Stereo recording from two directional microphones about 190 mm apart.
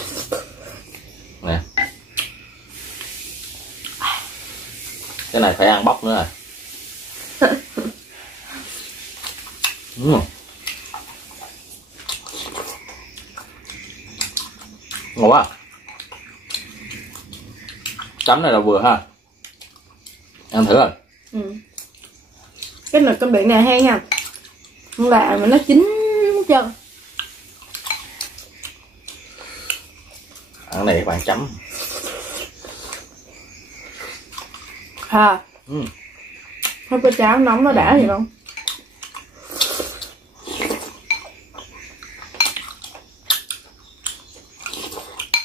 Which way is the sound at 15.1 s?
20° left (ahead or behind).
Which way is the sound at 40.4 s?
25° left (ahead or behind).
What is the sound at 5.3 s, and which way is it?
Speech, 20° left (ahead or behind).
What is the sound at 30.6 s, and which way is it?
Speech, 25° left (ahead or behind).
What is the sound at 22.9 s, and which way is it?
Speech, 15° right (ahead or behind).